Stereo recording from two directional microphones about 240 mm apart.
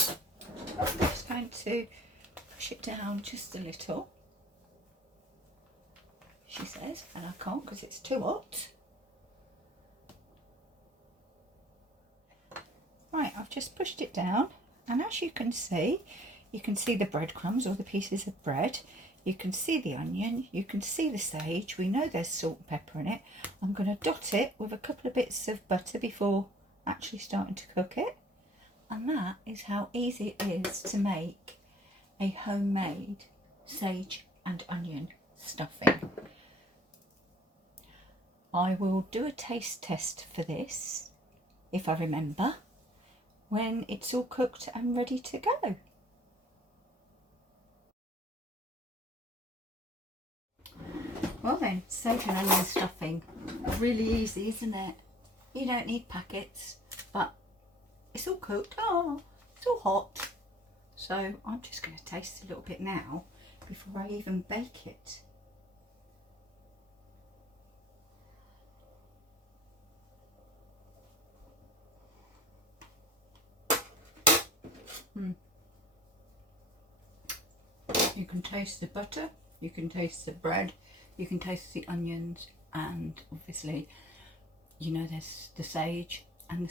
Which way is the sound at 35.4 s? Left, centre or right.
Right.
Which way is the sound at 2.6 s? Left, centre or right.
Right.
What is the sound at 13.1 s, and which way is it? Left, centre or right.
A woman's voice, right.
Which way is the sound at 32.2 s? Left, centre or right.
Right.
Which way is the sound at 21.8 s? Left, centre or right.
Right.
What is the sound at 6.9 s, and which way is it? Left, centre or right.
Speech, right.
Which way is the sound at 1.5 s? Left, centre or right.
Right.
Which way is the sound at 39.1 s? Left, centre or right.
Right.